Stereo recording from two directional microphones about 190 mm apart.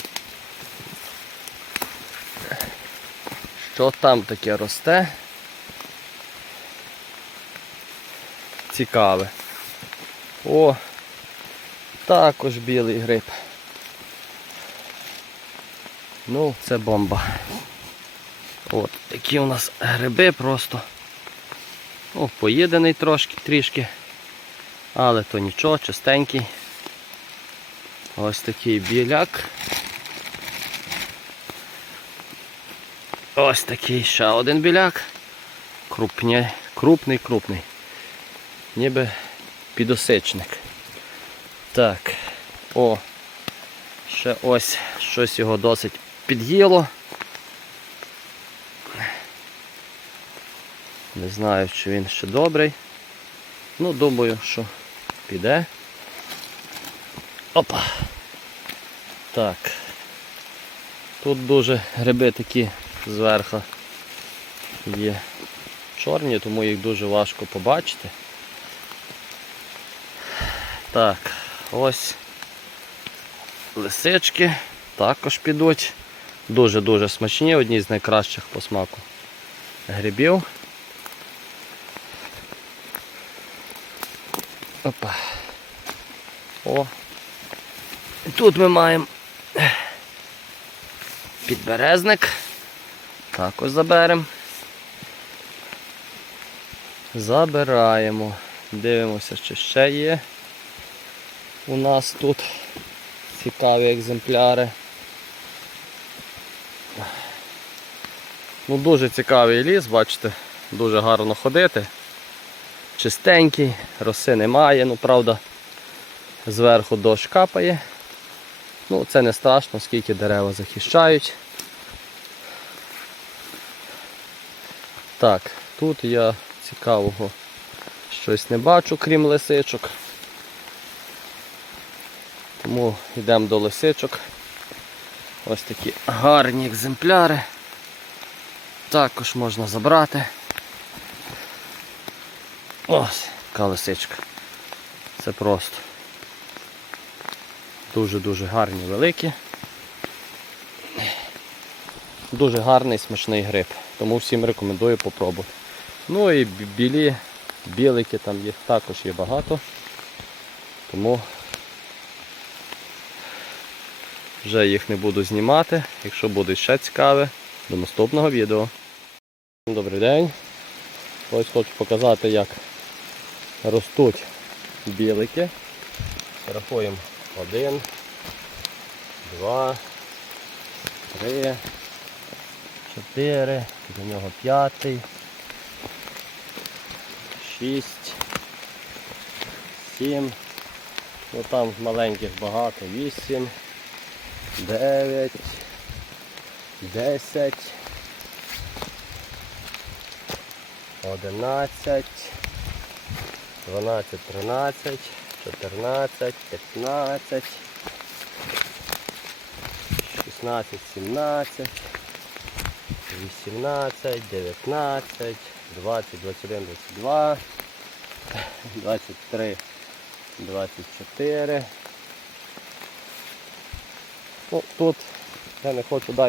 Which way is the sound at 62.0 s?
30° right (ahead or behind).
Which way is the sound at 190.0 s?
5° right (ahead or behind).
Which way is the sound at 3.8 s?
15° right (ahead or behind).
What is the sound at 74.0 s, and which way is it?
Speech, 10° right (ahead or behind).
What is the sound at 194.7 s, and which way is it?
Speech, 15° right (ahead or behind).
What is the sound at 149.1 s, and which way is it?
Speech, 25° right (ahead or behind).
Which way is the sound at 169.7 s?
Centre (ahead or behind).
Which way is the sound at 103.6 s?
45° right (ahead or behind).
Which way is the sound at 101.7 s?
30° right (ahead or behind).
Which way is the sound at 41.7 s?
25° right (ahead or behind).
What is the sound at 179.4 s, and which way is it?
Speech, centre (ahead or behind).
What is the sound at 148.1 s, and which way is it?
Speech, 15° right (ahead or behind).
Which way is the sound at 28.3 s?
15° right (ahead or behind).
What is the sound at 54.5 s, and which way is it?
Speech, 20° right (ahead or behind).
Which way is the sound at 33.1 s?
5° right (ahead or behind).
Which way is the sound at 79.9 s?
5° right (ahead or behind).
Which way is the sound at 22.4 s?
5° right (ahead or behind).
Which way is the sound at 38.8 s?
20° right (ahead or behind).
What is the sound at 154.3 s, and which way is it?
Speech, 20° right (ahead or behind).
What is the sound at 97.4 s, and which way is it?
Speech, 10° right (ahead or behind).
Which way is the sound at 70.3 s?
15° right (ahead or behind).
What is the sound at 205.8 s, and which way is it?
Speech, centre (ahead or behind).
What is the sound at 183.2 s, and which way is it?
Speech, 10° right (ahead or behind).